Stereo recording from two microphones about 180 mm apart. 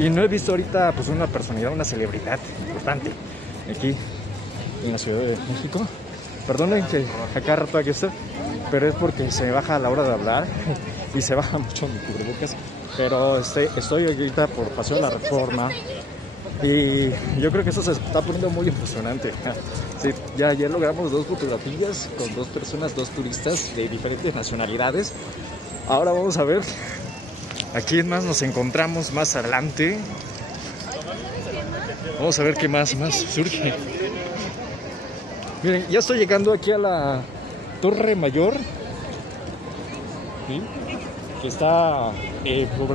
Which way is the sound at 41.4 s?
35° left (ahead or behind).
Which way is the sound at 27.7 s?
20° left (ahead or behind).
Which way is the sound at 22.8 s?
25° left (ahead or behind).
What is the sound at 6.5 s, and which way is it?
Speech, 20° left (ahead or behind).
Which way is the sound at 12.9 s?
25° left (ahead or behind).